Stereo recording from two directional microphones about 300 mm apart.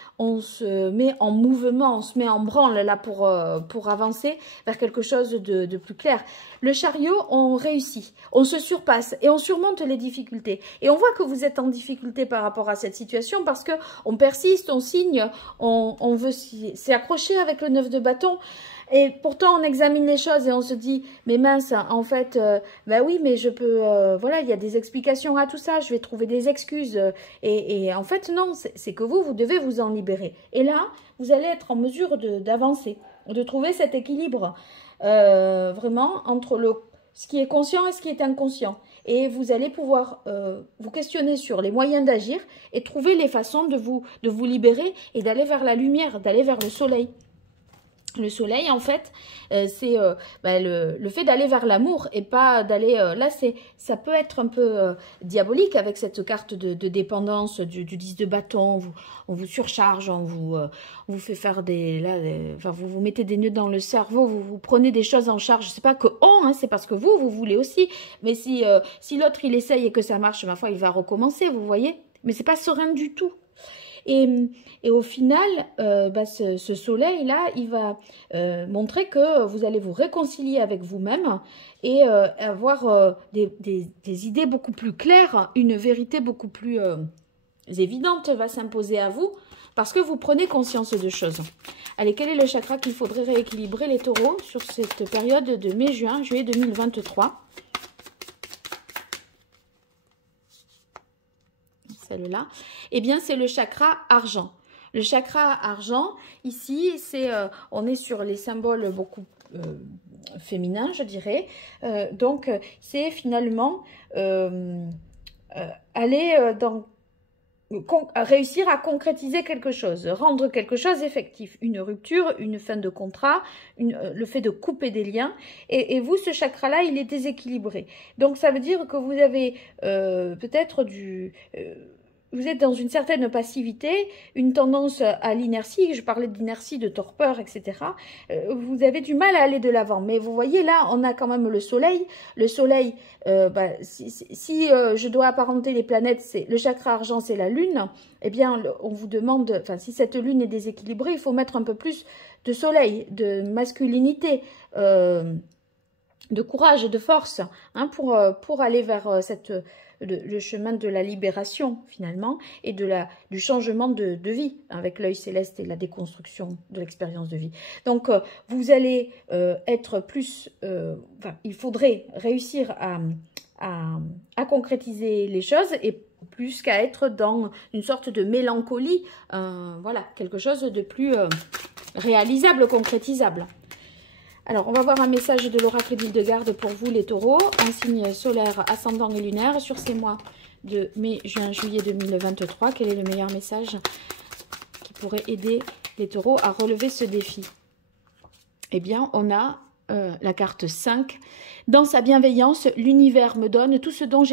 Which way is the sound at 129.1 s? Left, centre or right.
Right.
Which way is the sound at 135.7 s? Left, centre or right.
Centre.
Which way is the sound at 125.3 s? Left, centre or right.
Right.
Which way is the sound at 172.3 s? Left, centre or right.
Centre.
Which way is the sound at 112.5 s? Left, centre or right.
Right.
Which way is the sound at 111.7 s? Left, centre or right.
Right.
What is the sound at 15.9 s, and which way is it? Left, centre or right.
Speech, right.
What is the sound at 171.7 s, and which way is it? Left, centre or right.
A woman's voice, right.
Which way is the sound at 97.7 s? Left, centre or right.
Centre.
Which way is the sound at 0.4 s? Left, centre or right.
Centre.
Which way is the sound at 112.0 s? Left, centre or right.
Centre.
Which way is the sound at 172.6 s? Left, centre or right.
Right.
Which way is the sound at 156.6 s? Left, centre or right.
Centre.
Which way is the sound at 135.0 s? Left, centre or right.
Right.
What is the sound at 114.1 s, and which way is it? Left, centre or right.
Speech, right.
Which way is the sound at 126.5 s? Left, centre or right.
Right.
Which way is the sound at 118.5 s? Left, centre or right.
Right.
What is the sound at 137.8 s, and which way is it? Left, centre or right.
A woman's voice, right.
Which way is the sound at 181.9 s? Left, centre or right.
Centre.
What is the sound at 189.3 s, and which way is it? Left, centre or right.
Speech, centre.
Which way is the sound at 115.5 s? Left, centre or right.
Right.